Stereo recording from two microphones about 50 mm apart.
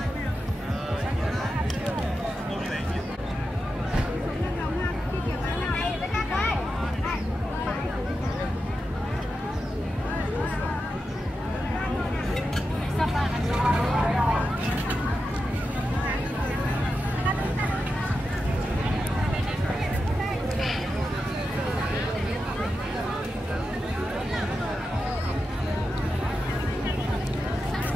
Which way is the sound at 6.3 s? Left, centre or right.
Left.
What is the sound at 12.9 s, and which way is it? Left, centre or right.
Vehicle, centre.